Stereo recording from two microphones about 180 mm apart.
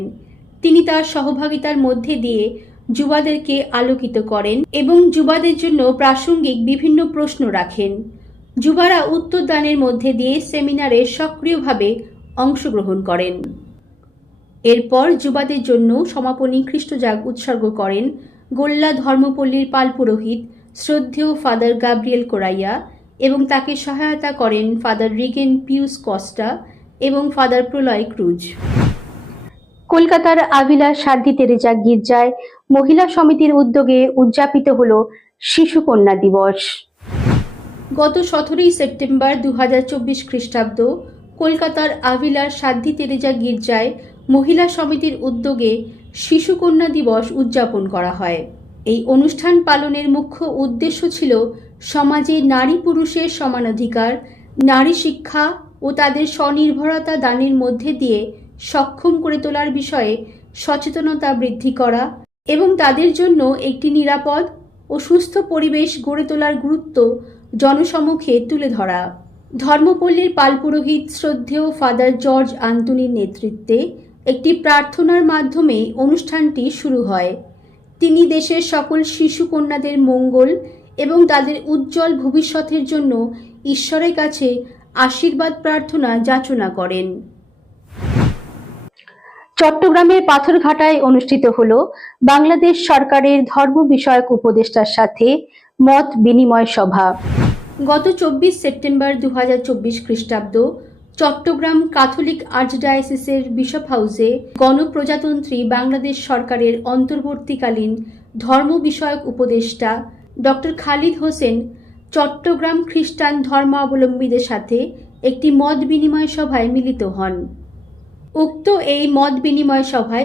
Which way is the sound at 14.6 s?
10° left (ahead or behind).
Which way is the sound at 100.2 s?
15° left (ahead or behind).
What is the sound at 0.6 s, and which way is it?
A woman's voice, 10° left (ahead or behind).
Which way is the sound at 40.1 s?
15° left (ahead or behind).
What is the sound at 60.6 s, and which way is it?
A woman's voice, 15° left (ahead or behind).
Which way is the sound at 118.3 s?
15° left (ahead or behind).